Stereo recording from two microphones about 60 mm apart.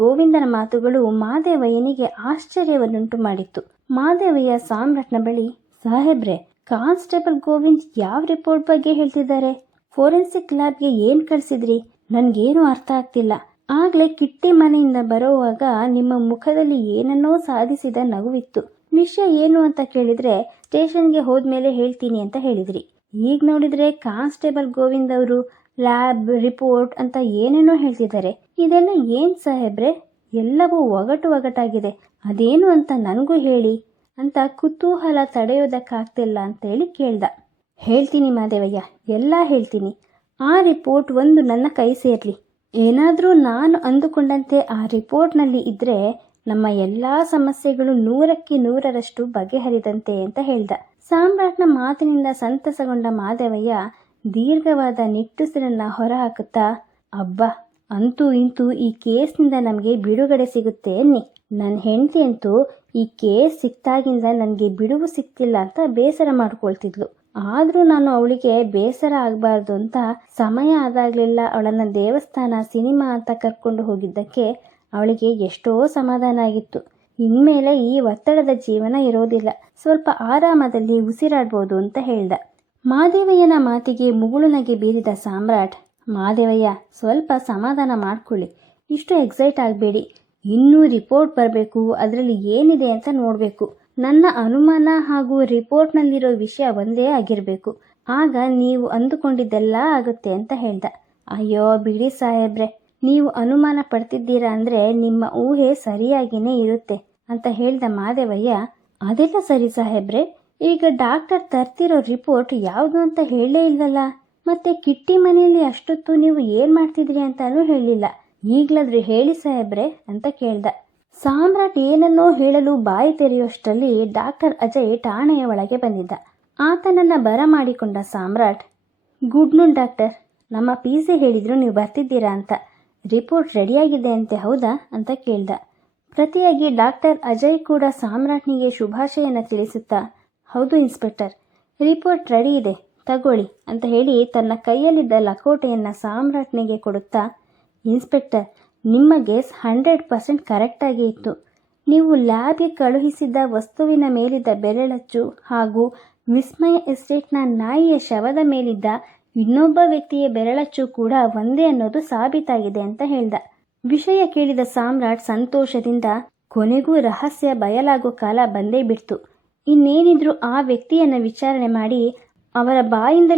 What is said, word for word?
ಗೋವಿಂದನ ಮಾತುಗಳು ಮಾದೇವಯ್ಯನಿಗೆ ಆಶ್ಚರ್ಯವನ್ನುಂಟು ಮಾಡಿತ್ತು. ಮಾದೇವಯ್ಯ ಸಾಮ್ರಾಟ್ನ ಬಳಿ, ಸಾಹೇಬ್ರೆ, ಕಾನ್ಸ್ಟೇಬಲ್ ಗೋವಿಂದ್ ಯಾವ ರಿಪೋರ್ಟ್ ಬಗ್ಗೆ ಹೇಳ್ತಿದ್ದಾರೆ? ಫೋರೆನ್ಸಿಕ್ ಲ್ಯಾಬ್ಗೆ ಏನ್ ಕಳ್ಸಿದ್ರಿ? ನನ್ಗೇನು ಅರ್ಥ ಆಗ್ತಿಲ್ಲ. ಆಗ್ಲೇ ಕಿಟ್ಟಿ ಮನೆಯಿಂದ ಬರೋವಾಗ ನಿಮ್ಮ ಮುಖದಲ್ಲಿ ಏನನ್ನೋ ಸಾಧಿಸಿದ ನಗುವಿತ್ತು. ವಿಷಯ ಏನು ಅಂತ ಕೇಳಿದ್ರೆ ಸ್ಟೇಷನ್ಗೆ ಹೋದ್ಮೇಲೆ ಹೇಳ್ತೀನಿ ಅಂತ ಹೇಳಿದ್ರಿ. ಈಗ ನೋಡಿದ್ರೆ ಕಾನ್ಸ್ಟೇಬಲ್ ಗೋವಿಂದ್ ಅವರು ಲ್ಯಾಬ್ ರಿಪೋರ್ಟ್ ಅಂತ ಏನೇನೋ ಹೇಳ್ತಿದ್ದಾರೆ. ಇದೆಲ್ಲ ಏನ್ ಸಾಹೇಬ್ರೆ? ಎಲ್ಲವೂ ಒಗಟು ಒಗಟಾಗಿದೆ. ಅದೇನು ಅಂತ ನನಗೂ ಹೇಳಿ ಅಂತ ಕುತೂಹಲ ತಡೆಯೋದಕ್ಕಾಗ್ತಿಲ್ಲ ಅಂತೇಳಿ ಕೇಳ್ದ. ಹೇಳ್ತೀನಿ ಮಾದೇವಯ್ಯ, ಎಲ್ಲ ಹೇಳ್ತೀನಿ. ಆ ರಿಪೋರ್ಟ್ ಒಂದು ನನ್ನ ಕೈ ಸೇರ್ಲಿ. ಏನಾದರೂ ನಾನು ಅಂದುಕೊಂಡಂತೆ ಆ ರಿಪೋರ್ಟ್ನಲ್ಲಿ ಇದ್ರೆ ನಮ್ಮ ಎಲ್ಲ ಸಮಸ್ಯೆಗಳು ನೂರಕ್ಕೆ ನೂರರಷ್ಟು ಬಗೆಹರಿದಂತೆ ಅಂತ ಹೇಳ್ದ. ಸಾಮ್ರಾಟ್ನ ಮಾತಿನಿಂದ ಸಂತಸಗೊಂಡ ಮಾದೇವಯ್ಯ ದೀರ್ಘವಾದ ನಿಟ್ಟುಸಿರನ್ನ ಹೊರಹಾಕುತ್ತಾ, ಅಬ್ಬಾ, ಅಂತೂ ಇಂತೂ ಈ ಕೇಸ್ನಿಂದ ನಮಗೆ ಬಿಡುಗಡೆ ಸಿಗುತ್ತೆ ಅನ್ನಿ. ನನ್ನ ಹೆಂಡತಿ ಅಂತೂ ಈ ಕೇಸ್ ಸಿಕ್ತಾಗಿಂದ ನನಗೆ ಬಿಡುವು ಸಿಕ್ತಿಲ್ಲ ಅಂತ ಬೇಸರ ಮಾಡ್ಕೊಳ್ತಿದ್ಲು. ಆದ್ರೂ ನಾನು ಅವಳಿಗೆ ಬೇಸರ ಆಗಬಾರ್ದು ಅಂತ ಸಮಯ ಆದಾಗ್ಲೆಲ್ಲ ಅವಳನ್ನ ದೇವಸ್ಥಾನ, ಸಿನಿಮಾ ಅಂತ ಕರ್ಕೊಂಡು ಹೋಗಿದ್ದಕ್ಕೆ ಅವಳಿಗೆ ಎಷ್ಟೋ ಸಮಾಧಾನ ಆಗಿತ್ತು. ಇನ್ಮೇಲೆ ಈ ಒತ್ತಡದ ಜೀವನ ಇರೋದಿಲ್ಲ, ಸ್ವಲ್ಪ ಆರಾಮದಲ್ಲಿ ಉಸಿರಾಡ್ಬೋದು ಅಂತ ಹೇಳ್ದ. ಮಾದೇವಯ್ಯನ ಮಾತಿಗೆ ಮುಗುಳುನಗೆ ಬೀರಿದ ಸಾಮ್ರಾಟ್, ಮಾದೇವಯ್ಯ, ಸ್ವಲ್ಪ ಸಮಾಧಾನ ಮಾಡ್ಕೊಳ್ಳಿ, ಇಷ್ಟು ಎಕ್ಸೈಟ್ ಆಗಬೇಡಿ. ಇನ್ನೂ ರಿಪೋರ್ಟ್ ಬರಬೇಕು, ಅದರಲ್ಲಿ ಏನಿದೆ ಅಂತ ನೋಡಬೇಕು. ನನ್ನ ಅನುಮಾನ ಹಾಗೂ ರಿಪೋರ್ಟ್ನಲ್ಲಿರೋ ವಿಷಯ ಒಂದೇ ಆಗಿರಬೇಕು. ಆಗ ನೀವು ಅಂದುಕೊಂಡಿದ್ದೆಲ್ಲ ಆಗುತ್ತೆ ಅಂತ ಹೇಳ್ದ. ಅಯ್ಯೋ ಬಿಡಿ ಸಾಹೇಬ್ರೆ, ನೀವು ಅನುಮಾನ ಪಡ್ತಿದ್ದೀರಾ ಅಂದರೆ ನಿಮ್ಮ ಊಹೆ ಸರಿಯಾಗಿಯೇ ಇರುತ್ತೆ ಅಂತ ಹೇಳ್ದ ಮಾದೇವಯ್ಯ. ಅದೆಲ್ಲ ಸರಿ ಸಾಹೇಬ್ರೆ, ಈಗ ಡಾಕ್ಟರ್ ತರ್ತಿರೋ ರಿಪೋರ್ಟ್ ಯಾವುದು ಅಂತ ಹೇಳಲೇ ಇಲ್ವಲ್ಲ. ಮತ್ತೆ ಕಿಟ್ಟಿ ಮನೆಯಲ್ಲಿ ಅಷ್ಟೊತ್ತು ನೀವು ಏನು ಮಾಡ್ತಿದ್ರಿ ಅಂತಾನೂ ಹೇಳಿಲ್ಲ. ಈಗಲಾದ್ರೂ ಹೇಳಿ ಸಾಹೇಬ್ರೆ ಅಂತ ಕೇಳ್ದ. ಸಾಮ್ರಾಟ್ ಏನನ್ನೋ ಹೇಳಲು ಬಾಯಿ ತೆರೆಯುವಷ್ಟರಲ್ಲಿ ಡಾಕ್ಟರ್ ಅಜಯ್ ಠಾಣೆಯ ಒಳಗೆ ಬಂದಿದ್ದ. ಆತನನ್ನ ಬರಮಾಡಿಕೊಂಡ ಸಾಮ್ರಾಟ್, ಗುಡ್ ನೂನ್ ಡಾಕ್ಟರ್, ನಮ್ಮ ಪಿ ಸಿ ಹೇಳಿದ್ರು ನೀವು ಬರ್ತಿದ್ದೀರಾ ಅಂತ. ರಿಪೋರ್ಟ್ ರೆಡಿಯಾಗಿದೆ ಅಂತೆ, ಹೌದಾ ಅಂತ ಕೇಳ್ದ. ಪ್ರತಿಯಾಗಿ ಡಾಕ್ಟರ್ ಅಜಯ್ ಕೂಡ ಸಾಮ್ರಾಟ್ನಿಗೆ ಶುಭಾಶಯನ ತಿಳಿಸುತ್ತಾ, ಹೌದು ಇನ್ಸ್ಪೆಕ್ಟರ್, ರಿಪೋರ್ಟ್ ರೆಡಿ ಇದೆ, ತಗೊಳ್ಳಿ ಅಂತ ಹೇಳಿ ತನ್ನ ಕೈಯಲ್ಲಿದ್ದ ಲಕೋಟೆಯನ್ನು ಸಾಮ್ರಾಟ್ನಿಗೆ ಕೊಡುತ್ತಾ, ಇನ್ಸ್ಪೆಕ್ಟರ್, ನಿಮ್ಮ ಗೇಸ್ ಹಂಡ್ರೆಡ್ ಪರ್ಸೆಂಟ್ ಕರೆಕ್ಟಾಗಿ ಇತ್ತು. ನೀವು ಲ್ಯಾಬ್ಗೆ ಕಳುಹಿಸಿದ್ದ ವಸ್ತುವಿನ ಮೇಲಿದ್ದ ಬೆರಳಚ್ಚು ಹಾಗೂ ವಿಸ್ಮಯ ಎಸ್ಟೇಟ್ನ ನಾಯಿಯ ಶವದ ಮೇಲಿದ್ದ ಇನ್ನೊಬ್ಬ ವ್ಯಕ್ತಿಯ ಬೆರಳಚ್ಚು ಕೂಡ ಒಂದೇ ಅನ್ನೋದು ಸಾಬೀತಾಗಿದೆ ಅಂತ ಹೇಳ್ದ. ವಿಷಯ ಕೇಳಿದ ಸಾಮ್ರಾಟ್ ಸಂತೋಷದಿಂದ, ಕೊನೆಗೂ ರಹಸ್ಯ ಬಯಲಾಗೋ ಕಾಲ ಬಂದೇ ಬಿಡ್ತು. ಇನ್ನೇನಿದ್ರು ಆ ವ್ಯಕ್ತಿಯನ್ನು ವಿಚಾರಣೆ ಮಾಡಿ ಅವರ ಬಾಯಿಂದ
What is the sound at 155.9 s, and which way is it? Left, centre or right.
Speech, right.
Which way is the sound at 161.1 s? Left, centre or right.
Right.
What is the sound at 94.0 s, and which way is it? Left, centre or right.
A woman's voice, right.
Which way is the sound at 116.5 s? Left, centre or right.
Right.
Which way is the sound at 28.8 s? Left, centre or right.
Right.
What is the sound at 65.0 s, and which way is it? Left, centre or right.
A woman's voice, right.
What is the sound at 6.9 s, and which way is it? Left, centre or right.
A woman's voice, right.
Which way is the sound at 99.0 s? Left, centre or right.
Right.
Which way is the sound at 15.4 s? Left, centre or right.
Right.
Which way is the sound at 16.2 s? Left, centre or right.
Right.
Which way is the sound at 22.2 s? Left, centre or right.
Right.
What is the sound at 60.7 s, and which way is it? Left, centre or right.
A woman's voice, right.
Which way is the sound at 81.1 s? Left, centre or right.
Right.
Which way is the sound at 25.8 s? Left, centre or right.
Right.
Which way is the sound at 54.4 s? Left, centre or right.
Right.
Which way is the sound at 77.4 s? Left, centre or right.
Right.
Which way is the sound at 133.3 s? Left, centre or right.
Right.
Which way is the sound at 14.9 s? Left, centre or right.
Right.